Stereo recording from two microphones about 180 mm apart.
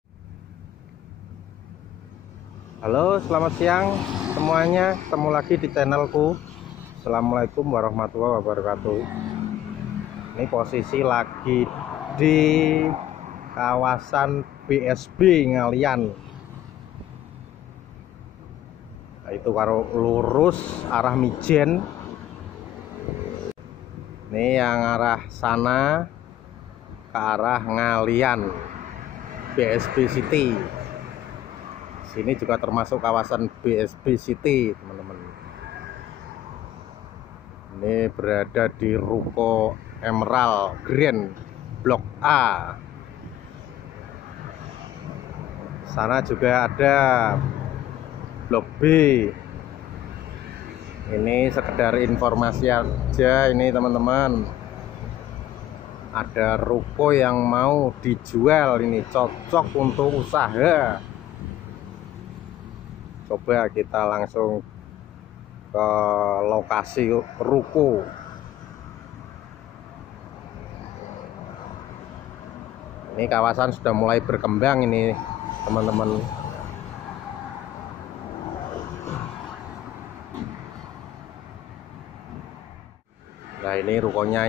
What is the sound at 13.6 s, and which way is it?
Speech, centre (ahead or behind).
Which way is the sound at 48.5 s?
10° left (ahead or behind).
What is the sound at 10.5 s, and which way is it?
Speech, 5° left (ahead or behind).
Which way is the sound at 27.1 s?
5° left (ahead or behind).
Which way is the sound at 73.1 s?
10° left (ahead or behind).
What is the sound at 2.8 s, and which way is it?
Speech, 5° left (ahead or behind).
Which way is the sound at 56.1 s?
5° left (ahead or behind).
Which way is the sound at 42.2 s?
5° left (ahead or behind).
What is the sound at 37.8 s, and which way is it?
Speech, 10° left (ahead or behind).